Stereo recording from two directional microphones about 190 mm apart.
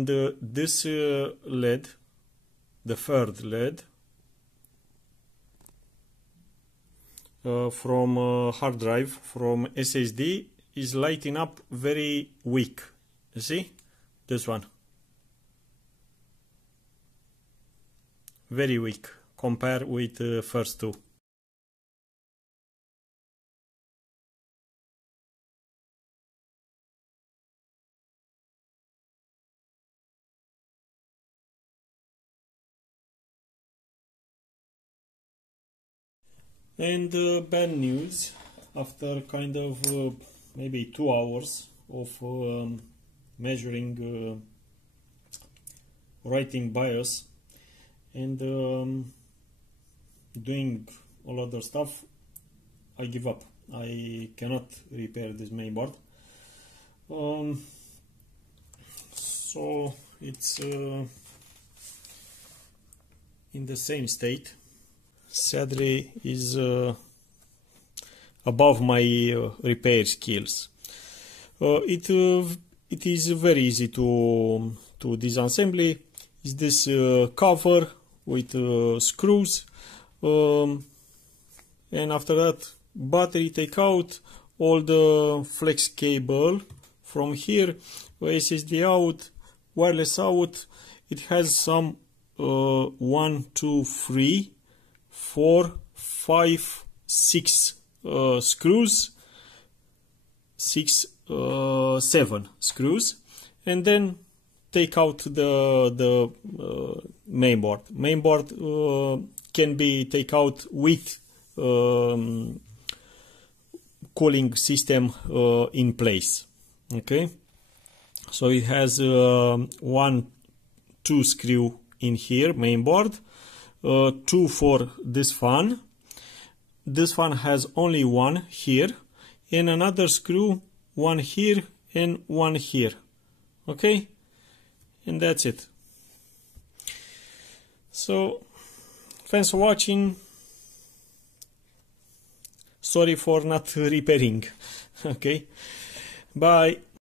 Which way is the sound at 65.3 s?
35° left (ahead or behind).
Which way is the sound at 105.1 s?
30° left (ahead or behind).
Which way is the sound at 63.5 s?
55° left (ahead or behind).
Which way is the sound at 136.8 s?
35° left (ahead or behind).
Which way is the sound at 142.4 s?
35° left (ahead or behind).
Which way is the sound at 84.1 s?
30° left (ahead or behind).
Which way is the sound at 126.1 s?
30° left (ahead or behind).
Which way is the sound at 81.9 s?
25° left (ahead or behind).